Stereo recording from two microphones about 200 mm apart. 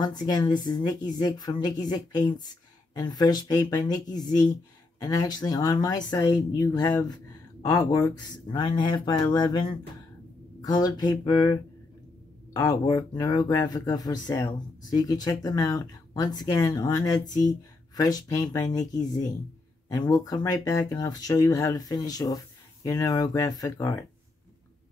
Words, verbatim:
Once again, this is Nikki Zick from Nikki Zick Paints and Fresh Paint by Nikki Z. And actually on my site, you have artworks, nine and a half by eleven, colored paper artwork, Neurographica for sale. So you can check them out. Once again, on Etsy, Fresh Paint by Nikki Z. And we'll come right back and I'll show you how to finish off your Neurographic art.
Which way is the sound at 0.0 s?
20° left (ahead or behind).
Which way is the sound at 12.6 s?
20° left (ahead or behind).